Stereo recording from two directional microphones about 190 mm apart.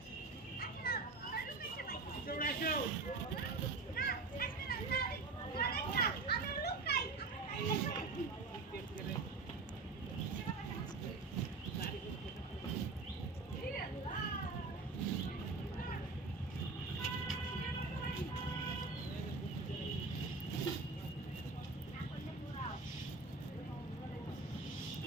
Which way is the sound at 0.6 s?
50° left (ahead or behind).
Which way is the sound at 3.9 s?
55° left (ahead or behind).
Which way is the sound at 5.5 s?
55° left (ahead or behind).